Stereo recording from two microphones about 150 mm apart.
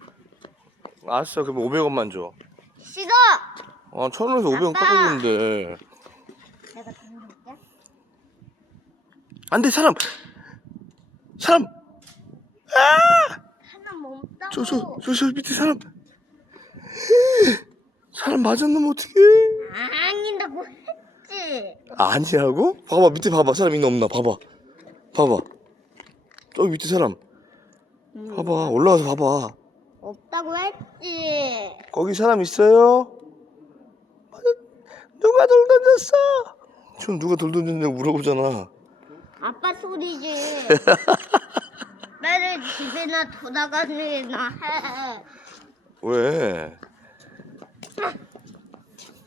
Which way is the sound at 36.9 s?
25° right (ahead or behind).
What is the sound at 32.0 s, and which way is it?
Speech, 5° right (ahead or behind).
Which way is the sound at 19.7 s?
35° right (ahead or behind).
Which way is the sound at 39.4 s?
30° right (ahead or behind).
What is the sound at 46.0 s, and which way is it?
A woman's voice, 10° right (ahead or behind).